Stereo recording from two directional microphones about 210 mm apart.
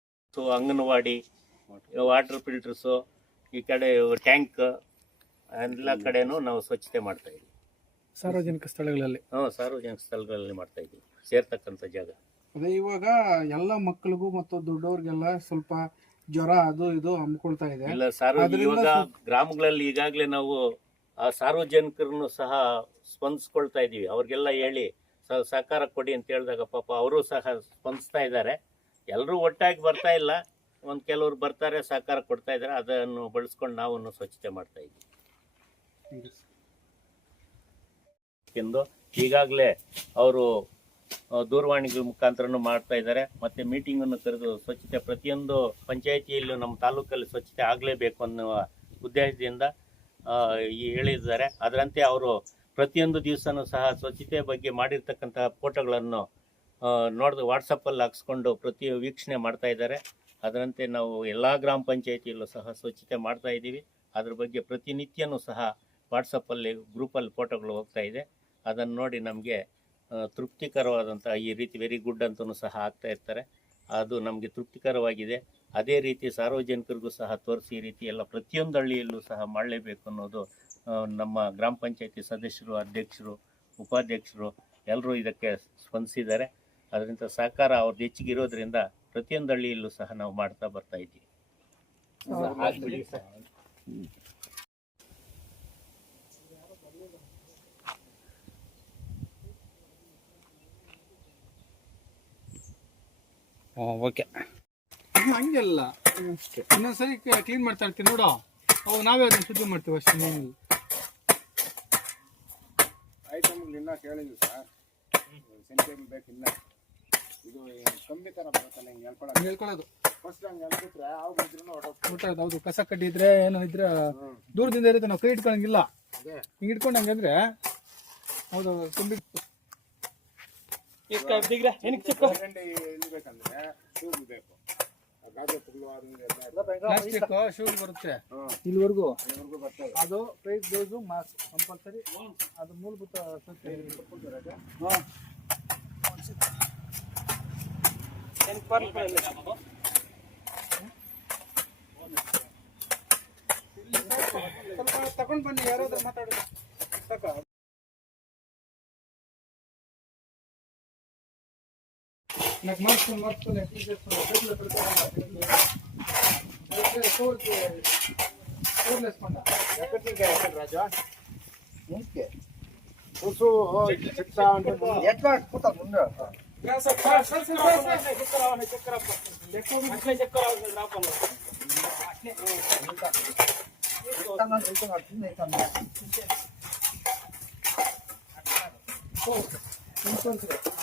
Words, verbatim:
Anganwadi, water filters, ಈ ಕಡೆ tank ಎಲ್ಲ ಕಡೆನೂ ನಾವು ಸ್ವಚ್ಛತೆ ಮಾಡ್ತಾ ಇದ್ದೀವಿ. ಸಾರ್ವಜನಿಕ ಸ್ಥಳಗಳಲ್ಲಿ ಹಾಂ ಸಾರ್ವಜನಿಕ ಸ್ಥಳಗಳಲ್ಲಿ ಮಾಡ್ತಾ ಇದ್ದೀವಿ, ಸೇರ್ತಕ್ಕಂಥ ಜಾಗ. ಅದೇ ಇವಾಗ ಎಲ್ಲ ಮಕ್ಕಳಿಗೂ ಮತ್ತು ದೊಡ್ಡವ್ರಿಗೆಲ್ಲ ಸ್ವಲ್ಪ ಜ್ವರ ಅದು ಇದು ಹಮ್ಮಿಕೊಳ್ತಾ ಇದೆ. ಇಲ್ಲ ಸಾರ್ವಜನಿಕ ಇವಾಗ ಗ್ರಾಮಗಳಲ್ಲಿ ಈಗಾಗಲೇ ನಾವು ಆ ಸಾರ್ವಜನಿಕರನ್ನು ಸಹ ಸ್ಪಂದಿಸ್ಕೊಳ್ತಾ ಇದ್ದೀವಿ. ಅವ್ರಿಗೆಲ್ಲ ಹೇಳಿ ಸಹಕಾರ ಕೊಡಿ ಅಂತ ಹೇಳಿದಾಗ ಪಾಪ ಅವರು ಸಹ ಸ್ಪಂದಿಸ್ತಾ ಇದ್ದಾರೆ. ಎಲ್ಲರೂ ಒಟ್ಟಾಗಿ ಬರ್ತಾ ಇಲ್ಲ, ಒಂದು ಕೆಲವರು ಬರ್ತಾರೆ, ಸಹಕಾರ ಕೊಡ್ತಾ ಇದ್ದಾರೆ. ಅದನ್ನು ಬಳಸ್ಕೊಂಡು ನಾವು ಸ್ವಚ್ಛತೆ ಮಾಡ್ತಾ ಇದ್ದೀವಿ. ಎಂದು ಈಗಾಗಲೇ ಅವರು ದೂರವಾಣಿಗಳ ಮುಖಾಂತರನು ಮಾಡ್ತಾ ಇದ್ದಾರೆ. ಮತ್ತೆ ಮೀಟಿಂಗ್ ಅನ್ನು ಕರೆದು ಸ್ವಚ್ಛತೆ ಪ್ರತಿಯೊಂದು ಪಂಚಾಯಿತಿಯಲ್ಲೂ ನಮ್ಮ ತಾಲೂಕಲ್ಲಿ ಸ್ವಚ್ಛತೆ ಆಗಲೇಬೇಕು ಅನ್ನುವ ಉದ್ದೇಶದಿಂದ ಹೇಳಿದ್ದಾರೆ. ಅದರಂತೆ ಅವರು ಪ್ರತಿಯೊಂದು ದಿವಸನೂ ಸಹ ಸ್ವಚ್ಛತೆ ಬಗ್ಗೆ ಮಾಡಿರ್ತಕ್ಕಂತಹ ಫೋಟೋಗಳನ್ನು ನೋಡಿದು ವಾಟ್ಸಪ್ಪಲ್ಲಿ ಹಾಕ್ಸ್ಕೊಂಡು ಪ್ರತಿ ವೀಕ್ಷಣೆ ಮಾಡ್ತಾ ಇದ್ದಾರೆ. ಅದರಂತೆ ನಾವು ಎಲ್ಲ ಗ್ರಾಮ ಪಂಚಾಯಿತಿಯಲ್ಲೂ ಸಹ ಸ್ವಚ್ಛತೆ ಮಾಡ್ತಾ ಇದ್ದೀವಿ. ಅದ್ರ ಬಗ್ಗೆ ಪ್ರತಿನಿತ್ಯನೂ ಸಹ ವಾಟ್ಸಪ್ಪಲ್ಲಿ ಗ್ರೂಪಲ್ಲಿ ಫೋಟೋಗಳು ಹೋಗ್ತಾ ಇದೆ. ಅದನ್ನು ನೋಡಿ ನಮಗೆ ತೃಪ್ತಿಕರವಾದಂಥ ಈ ರೀತಿ ವೆರಿ ಗುಡ್ ಅಂತಲೂ ಸಹ ಆಗ್ತಾ ಇರ್ತಾರೆ. ಅದು ನಮಗೆ ತೃಪ್ತಿಕರವಾಗಿದೆ. ಅದೇ ರೀತಿ ಸಾರ್ವಜನಿಕರಿಗೂ ಸಹ ತೋರಿಸಿ ಈ ರೀತಿ ಎಲ್ಲ ಪ್ರತಿಯೊಂದು ಹಳ್ಳಿಯಲ್ಲೂ ಸಹ ಮಾಡಲೇಬೇಕು ಅನ್ನೋದು ನಮ್ಮ ಗ್ರಾಮ ಪಂಚಾಯತಿ ಸದಸ್ಯರು, ಅಧ್ಯಕ್ಷರು, ಉಪಾಧ್ಯಕ್ಷರು ಎಲ್ಲರೂ ಇದಕ್ಕೆ ಸ್ಪಂದಿಸಿದ್ದಾರೆ. ಅದರಿಂದ ಸಹಕಾರ ಅವ್ರದ್ದು ಹೆಚ್ಚಿಗಿರೋದ್ರಿಂದ ಪ್ರತಿಯೊಂದು ಹಳ್ಳಿಯಲ್ಲೂ ಸಹ ನಾವು ಮಾಡ್ತಾ ಬರ್ತಾ ಇದ್ದೀವಿ. ಓಕೆ ಹಂಗೆಲ್ಲ ಅಷ್ಟೇ. ಇನ್ನೊಂದ್ಸರಿ ಕ್ಲೀನ್ ಮಾಡ್ತಾ ಇರ್ತೀವಿ ನೋಡೋ, ಅವು ನಾವೇ ಅದನ್ನು ಶುದ್ಧಿ ಮಾಡ್ತೀವಿ ಅಷ್ಟೇ. ನೀನು ಐಟಮ್ಗಳು ಇನ್ನೂ ಕೇಳಿದ್ವಿ ಸರ್, ಸೆಂಚುರಿ ಬೇಕು ಇಲ್ಲ, ಇದು ಕಮ್ಮಿ ಥರ ಬರುತ್ತಲ್ಲ, ಹಿಂಗೆ ಹೇಳ್ಕೊಳ್ಳೋದು ಹೇಳ್ಕೊಳ್ಳೋದು ಫಸ್ಟ್ ಹಂಗೆ ಹೇಳ್ಬಿಟ್ರೆ ಅವು ಇದ್ರೂ ಹೊಟ್ಟೋದು. ಹೌದು, ಕಸ ಕಡ್ಡಿ ಇದ್ರೆ ಏನೋ ಇದ್ರೆ ದೂರದಿಂದ ಇರುತ್ತೆ, ನಾವು ಕೈ ಇಟ್ಕೊಳಂಗಿಲ್ಲ. ಹಿಂಗೆ ಇಟ್ಕೊಂಡು ಹಂಗಂದ್ರೆ ಹೌದು ತುಂಬಿ ಏನಕ್ಕೆ ಬೇಕಂದ್ರೆ ಶೂಸ್ ಬೇಕು, ಶೂಸ್ ಬರುತ್ತೆ ಇಲ್ಲಿವರೆಗೂ ಬರ್ತದೆ. ಅದು ಫೇಸ್ ಡೋಸು ಮಾಸ್ಕ್ ಕಂಪಲ್ಸರಿ, ಅದು ಮೂಲಭೂತ ಸ್ವಲ್ಪ ತಗೊಂಡು ಬನ್ನಿ, ಯಾರಾದ್ರೂ ಮಾತಾಡೋದು ಸಾಕ. నాకు మార్చుకొని మార్చుకొని ఎట్లా చేస్తున్నా చేతులు పెడతాను స్టోర్కి స్టోర్లు వేసుకుంటా. ఎక్కడికి రాజా ఓకే చూసు చెప్తా ఉంటుంది ఎట్లా కూతా ముందు చక్కర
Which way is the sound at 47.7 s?
Centre (ahead or behind).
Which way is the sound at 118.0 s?
25° left (ahead or behind).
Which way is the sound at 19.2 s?
Centre (ahead or behind).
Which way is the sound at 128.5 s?
50° left (ahead or behind).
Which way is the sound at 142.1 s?
45° right (ahead or behind).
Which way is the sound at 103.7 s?
Centre (ahead or behind).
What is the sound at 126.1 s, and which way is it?
Speech, 15° left (ahead or behind).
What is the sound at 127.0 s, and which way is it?
Speech, 35° left (ahead or behind).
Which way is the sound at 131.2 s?
30° right (ahead or behind).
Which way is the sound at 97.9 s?
15° right (ahead or behind).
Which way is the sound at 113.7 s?
Centre (ahead or behind).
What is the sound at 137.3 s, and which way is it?
Speech, 55° left (ahead or behind).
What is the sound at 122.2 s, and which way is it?
Speech, 45° left (ahead or behind).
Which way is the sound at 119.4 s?
55° left (ahead or behind).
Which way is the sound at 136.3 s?
20° left (ahead or behind).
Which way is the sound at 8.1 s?
10° right (ahead or behind).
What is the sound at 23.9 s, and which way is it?
Speech, 5° right (ahead or behind).